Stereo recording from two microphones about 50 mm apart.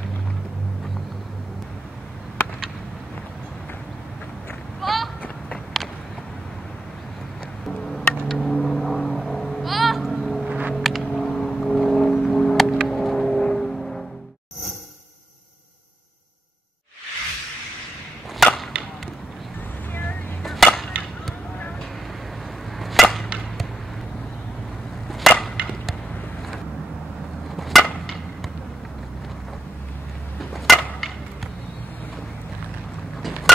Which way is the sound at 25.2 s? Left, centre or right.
Centre.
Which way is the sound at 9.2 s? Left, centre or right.
Centre.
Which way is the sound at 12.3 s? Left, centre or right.
Centre.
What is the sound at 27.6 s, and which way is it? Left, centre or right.
Chop, centre.